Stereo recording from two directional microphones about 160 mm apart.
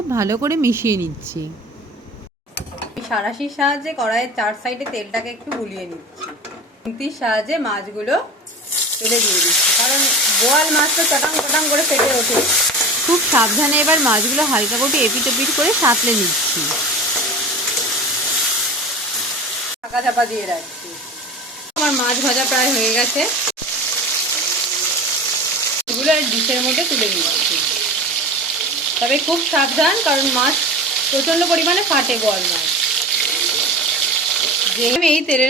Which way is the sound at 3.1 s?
Centre (ahead or behind).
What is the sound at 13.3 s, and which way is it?
Speech, 10° right (ahead or behind).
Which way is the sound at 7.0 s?
Centre (ahead or behind).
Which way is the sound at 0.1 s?
20° right (ahead or behind).